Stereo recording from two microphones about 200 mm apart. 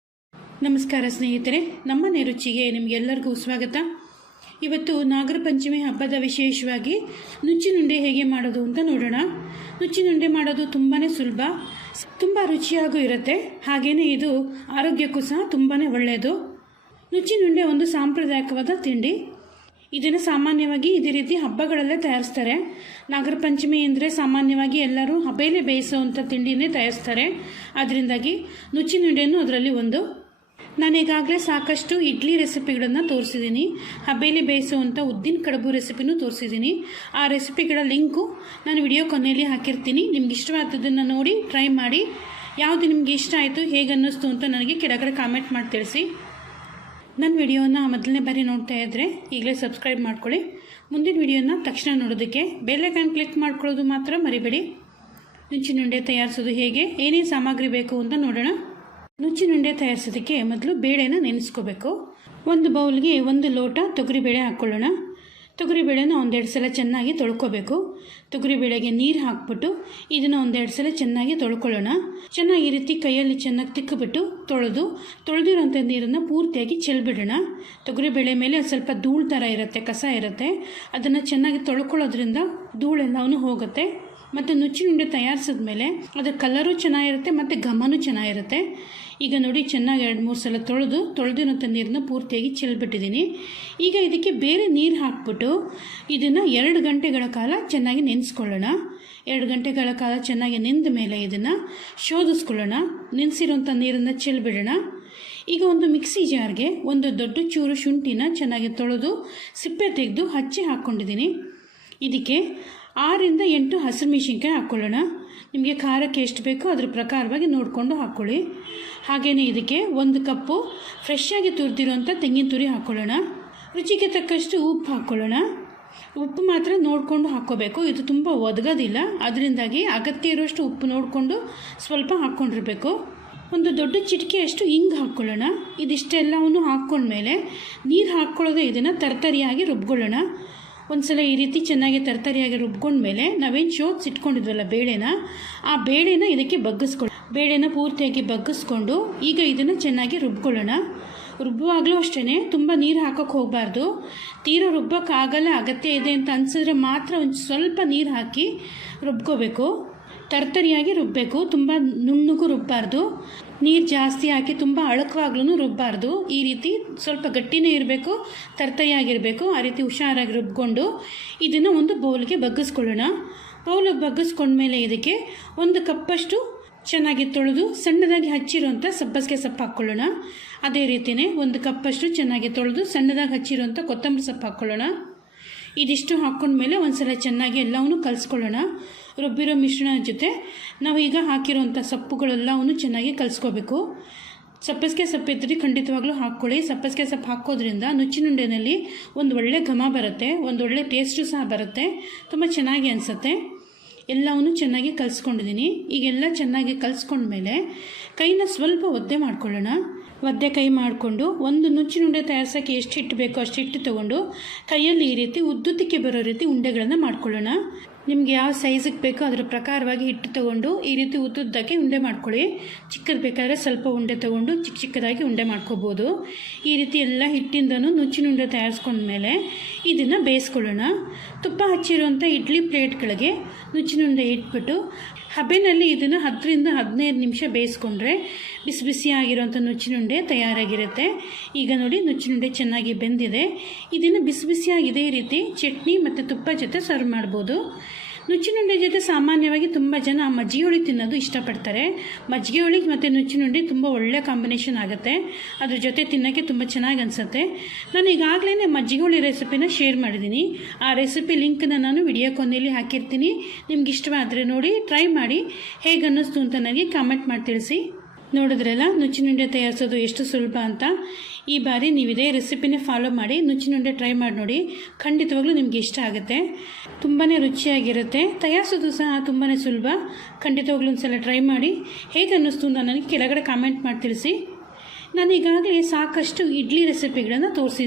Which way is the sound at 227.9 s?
25° right (ahead or behind).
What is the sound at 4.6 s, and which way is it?
A woman's voice, 30° right (ahead or behind).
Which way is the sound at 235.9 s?
60° right (ahead or behind).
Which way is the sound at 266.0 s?
60° right (ahead or behind).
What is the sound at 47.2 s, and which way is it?
A woman's voice, 25° right (ahead or behind).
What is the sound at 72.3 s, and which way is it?
A woman's voice, 25° right (ahead or behind).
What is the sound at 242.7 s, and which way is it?
A woman's voice, 25° right (ahead or behind).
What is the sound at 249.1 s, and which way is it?
A woman's voice, 25° right (ahead or behind).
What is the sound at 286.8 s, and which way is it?
A woman's voice, 65° right (ahead or behind).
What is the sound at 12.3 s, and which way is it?
A woman's voice, 30° right (ahead or behind).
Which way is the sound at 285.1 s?
30° right (ahead or behind).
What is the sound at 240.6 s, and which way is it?
A woman's voice, 30° right (ahead or behind).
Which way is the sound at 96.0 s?
25° right (ahead or behind).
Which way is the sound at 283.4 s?
25° right (ahead or behind).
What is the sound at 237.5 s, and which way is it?
A woman's voice, 30° right (ahead or behind).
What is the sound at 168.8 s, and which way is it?
A woman's voice, 30° right (ahead or behind).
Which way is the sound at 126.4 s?
25° right (ahead or behind).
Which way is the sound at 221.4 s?
60° right (ahead or behind).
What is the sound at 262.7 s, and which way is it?
A woman's voice, 30° right (ahead or behind).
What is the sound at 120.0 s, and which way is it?
A woman's voice, 25° right (ahead or behind).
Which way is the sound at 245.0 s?
30° right (ahead or behind).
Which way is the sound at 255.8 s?
25° right (ahead or behind).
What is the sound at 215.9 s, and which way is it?
A woman's voice, 25° right (ahead or behind).